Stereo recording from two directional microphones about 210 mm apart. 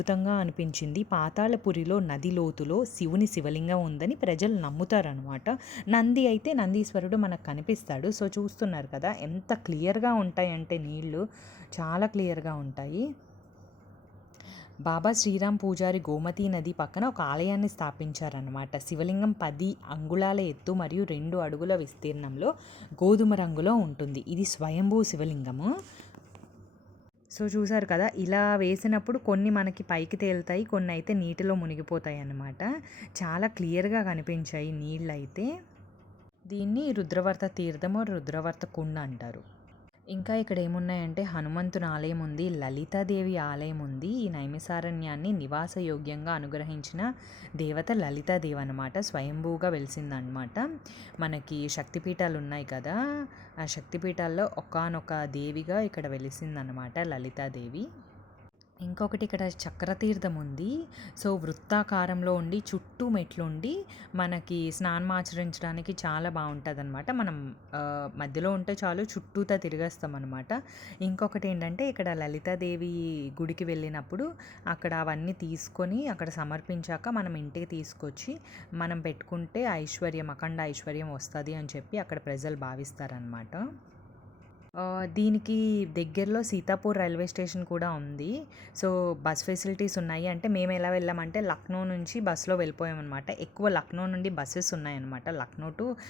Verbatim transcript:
అద్భుతంగా అనిపించింది. పాతాళపురిలో నది లోతులో శివుని శివలింగం ఉందని ప్రజలు నమ్ముతారనమాట. నంది అయితే నందీశ్వరుడు మనకు కనిపిస్తాడు. సో చూస్తున్నారు కదా ఎంత క్లియర్గా ఉంటాయంటే నీళ్ళు చాలా క్లియర్గా ఉంటాయి. బాబా శ్రీరామ్ పూజారి గోమతీ నది పక్కన ఒక ఆలయాన్ని స్థాపించారనమాట. శివలింగం పది అంగుళాల ఎత్తు మరియు రెండు అడుగుల విస్తీర్ణంలో గోధుమ రంగులో ఉంటుంది. ఇది స్వయంభూ శివలింగము. సో చూసారు కదా ఇలా వేసినప్పుడు కొన్ని మనకి పైకి తేలుతాయి, కొన్ని అయితే నీటిలో మునిగిపోతాయి అన్నమాట. చాలా క్లియర్గా కనిపించాయి నీళ్ళు అయితే. దీన్ని రుద్రవర్త తీర్థము రుద్రవర్త కుండ అంటారు. ఇంకా ఇక్కడ ఏమున్నాయంటే హనుమంతుని ఆలయం ఉంది, లలితాదేవి ఆలయం ఉంది. ఈ నైమిసారణ్యాన్ని నివాసయోగ్యంగా అనుగ్రహించిన దేవత లలితాదేవి అనమాట. స్వయంభూగా వెలిసిందనమాట. మనకి శక్తిపీఠాలు ఉన్నాయి కదా, ఆ శక్తిపీఠాల్లో ఒకానొక దేవిగా ఇక్కడ వెలిసిందనమాట లలితాదేవి. ఇంకొకటి ఇక్కడ చక్రతీర్థం ఉంది. సో వృత్తాకారంలో ఉండి చుట్టూ మెట్లు ఉండి మనకి స్నానం ఆచరించడానికి చాలా బాగుంటుంది అనమాట. మనం మధ్యలో ఉంటే చాలు చుట్టూతా తిరిగేస్తాం అనమాట. ఇంకొకటి ఏంటంటే ఇక్కడ లలితాదేవి గుడికి వెళ్ళినప్పుడు అక్కడ అవన్నీ తీసుకొని అక్కడ సమర్పించాక మనం ఇంటికి తీసుకొచ్చి మనం పెట్టుకుంటే ఐశ్వర్యం అఖండ ఐశ్వర్యం వస్తుంది అని చెప్పి అక్కడ ప్రజలు భావిస్తారనమాట. దీనికి దగ్గరలో సీతాపూర్ రైల్వే స్టేషన్ కూడా ఉంది. సో బస్ ఫెసిలిటీస్ ఉన్నాయి. అంటే మేము ఎలా వెళ్ళామంటే లక్నో నుంచి బస్సులో వెళ్ళిపోయామన్నమాట. ఎక్కువ లక్నో నుండి బస్సెస్ ఉన్నాయన్నమాట. లక్నో టు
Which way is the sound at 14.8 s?
20° left (ahead or behind).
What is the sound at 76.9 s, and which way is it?
Speech, 15° left (ahead or behind).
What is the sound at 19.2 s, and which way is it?
Speech, 20° left (ahead or behind).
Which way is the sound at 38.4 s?
15° left (ahead or behind).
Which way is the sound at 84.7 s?
15° left (ahead or behind).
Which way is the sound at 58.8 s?
20° left (ahead or behind).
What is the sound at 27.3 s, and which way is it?
A woman's voice, 10° left (ahead or behind).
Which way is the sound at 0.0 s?
30° left (ahead or behind).